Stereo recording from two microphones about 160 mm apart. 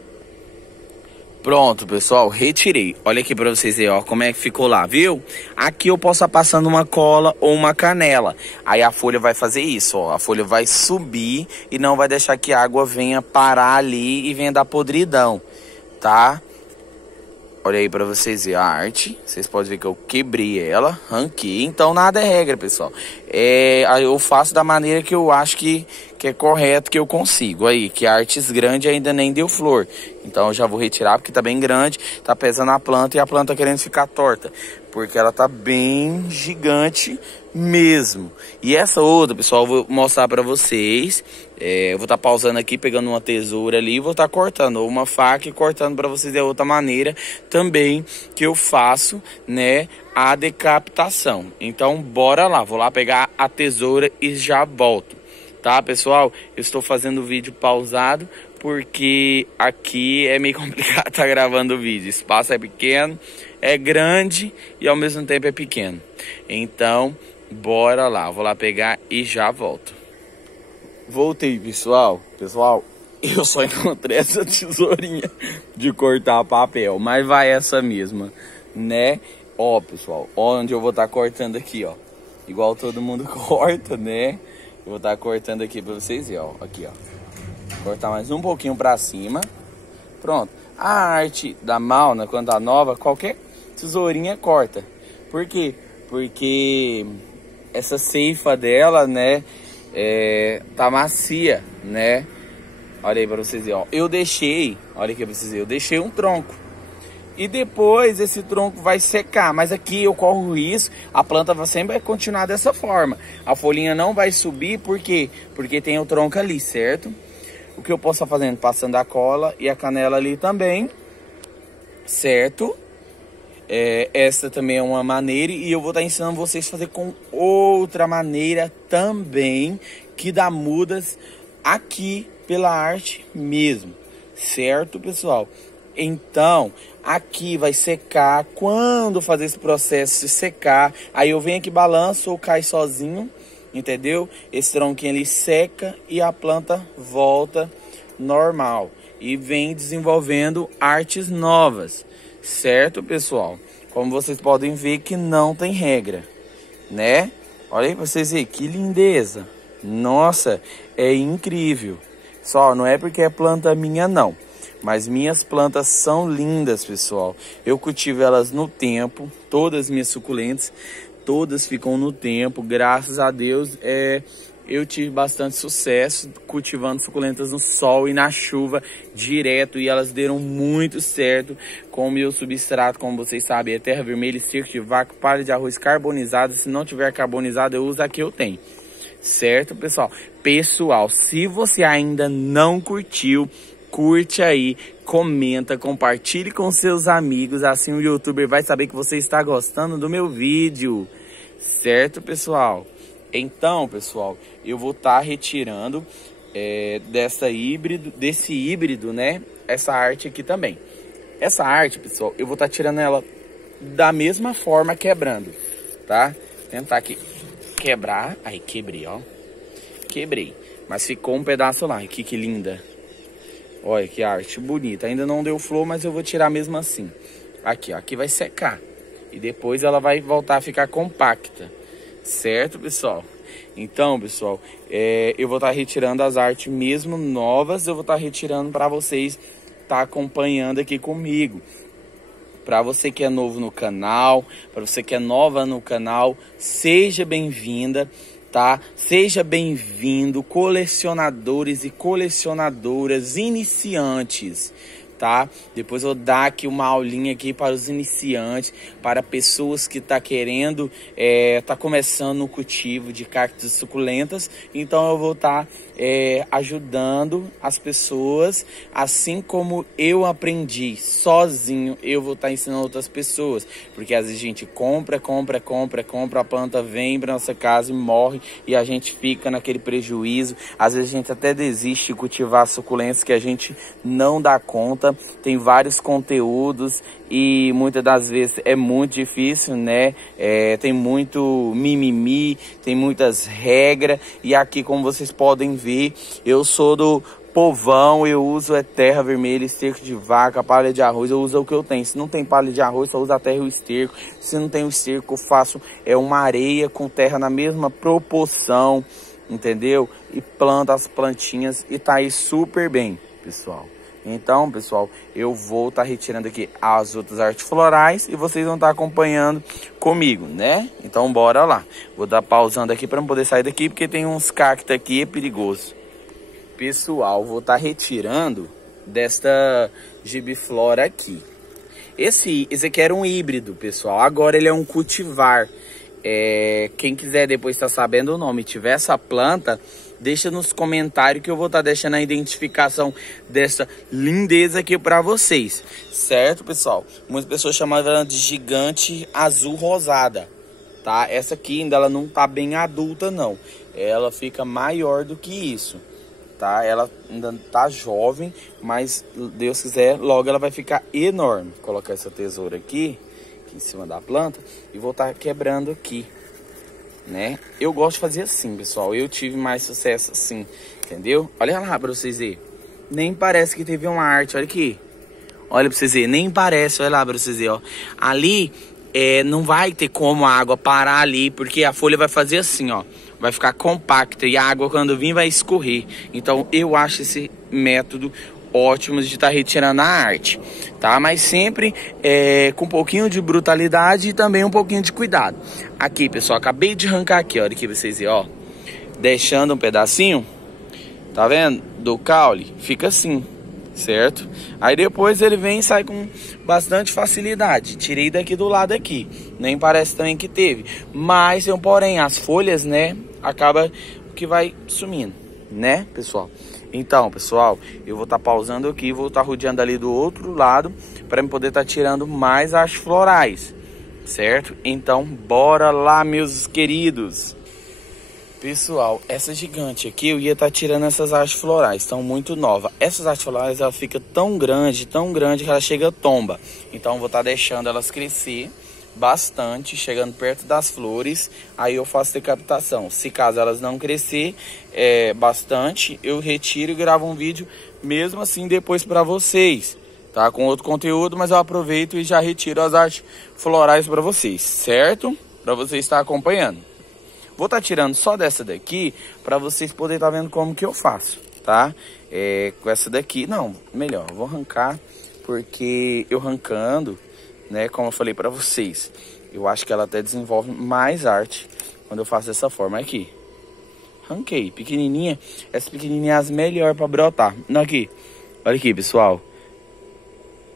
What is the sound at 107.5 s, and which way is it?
Speech, 5° left (ahead or behind).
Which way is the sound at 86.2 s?
30° left (ahead or behind).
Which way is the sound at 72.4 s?
20° left (ahead or behind).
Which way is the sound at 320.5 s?
25° left (ahead or behind).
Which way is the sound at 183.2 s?
10° right (ahead or behind).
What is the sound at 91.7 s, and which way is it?
Speech, centre (ahead or behind).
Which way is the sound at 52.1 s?
15° right (ahead or behind).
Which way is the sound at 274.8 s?
Centre (ahead or behind).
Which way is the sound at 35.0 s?
10° right (ahead or behind).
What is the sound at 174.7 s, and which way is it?
Speech, centre (ahead or behind).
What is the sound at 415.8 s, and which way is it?
Speech, 15° right (ahead or behind).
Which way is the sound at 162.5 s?
15° right (ahead or behind).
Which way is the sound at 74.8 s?
15° left (ahead or behind).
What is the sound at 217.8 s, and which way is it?
A man's voice, 10° left (ahead or behind).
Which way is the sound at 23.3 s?
5° left (ahead or behind).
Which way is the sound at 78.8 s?
15° left (ahead or behind).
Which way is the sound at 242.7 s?
5° right (ahead or behind).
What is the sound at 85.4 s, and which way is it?
Speech, 90° left.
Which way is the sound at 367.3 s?
Centre (ahead or behind).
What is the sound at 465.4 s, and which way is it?
Speech, 25° right (ahead or behind).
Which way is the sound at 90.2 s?
10° left (ahead or behind).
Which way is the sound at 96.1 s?
20° left (ahead or behind).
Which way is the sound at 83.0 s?
25° left (ahead or behind).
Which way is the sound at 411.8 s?
15° left (ahead or behind).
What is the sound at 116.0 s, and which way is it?
Speech, centre (ahead or behind).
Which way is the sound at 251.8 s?
5° right (ahead or behind).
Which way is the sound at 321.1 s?
10° left (ahead or behind).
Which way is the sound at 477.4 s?
5° left (ahead or behind).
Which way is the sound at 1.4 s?
10° right (ahead or behind).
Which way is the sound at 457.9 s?
10° right (ahead or behind).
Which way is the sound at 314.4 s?
20° right (ahead or behind).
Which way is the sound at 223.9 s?
Centre (ahead or behind).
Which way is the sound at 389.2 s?
Centre (ahead or behind).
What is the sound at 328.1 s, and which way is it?
Speech, centre (ahead or behind).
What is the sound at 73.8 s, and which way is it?
Speech, 30° left (ahead or behind).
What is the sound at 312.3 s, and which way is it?
Speech, centre (ahead or behind).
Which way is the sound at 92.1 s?
30° left (ahead or behind).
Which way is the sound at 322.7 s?
5° left (ahead or behind).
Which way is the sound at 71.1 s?
5° left (ahead or behind).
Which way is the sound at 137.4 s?
Centre (ahead or behind).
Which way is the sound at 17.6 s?
5° left (ahead or behind).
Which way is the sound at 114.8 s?
25° left (ahead or behind).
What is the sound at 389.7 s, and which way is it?
Speech, 20° right (ahead or behind).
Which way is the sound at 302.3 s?
15° right (ahead or behind).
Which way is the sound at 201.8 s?
Centre (ahead or behind).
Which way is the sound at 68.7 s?
Centre (ahead or behind).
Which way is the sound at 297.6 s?
10° right (ahead or behind).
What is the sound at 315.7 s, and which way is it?
Speech, 5° right (ahead or behind).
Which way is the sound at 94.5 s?
30° left (ahead or behind).